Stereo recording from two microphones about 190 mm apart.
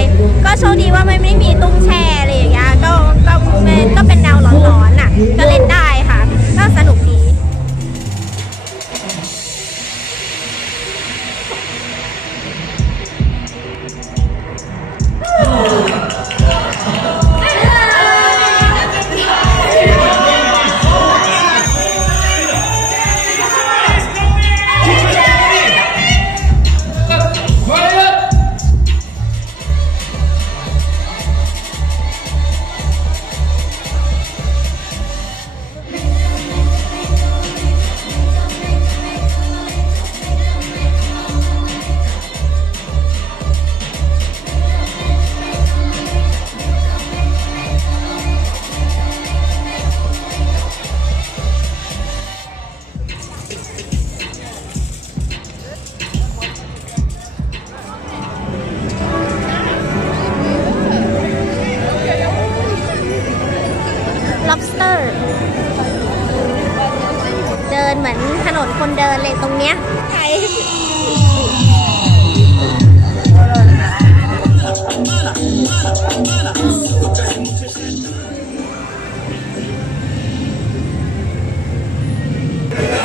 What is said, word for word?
ก็โชคดีว่าไม่ไม่มีตุ้งแช่อะไรอย่างเงี้ยก็ก็ก็เป็นแนวหลอนๆน่ะก็เล่นได้ค่ะก็สนุกดีเดินเหมือนถนนคนเดินเลยตรงเนี้ยใช่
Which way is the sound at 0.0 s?
Centre (ahead or behind).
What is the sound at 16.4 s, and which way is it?
Music, 45° left (ahead or behind).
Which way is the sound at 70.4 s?
50° right (ahead or behind).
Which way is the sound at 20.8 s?
40° left (ahead or behind).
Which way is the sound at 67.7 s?
5° right (ahead or behind).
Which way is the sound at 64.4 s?
20° right (ahead or behind).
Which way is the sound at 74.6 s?
10° left (ahead or behind).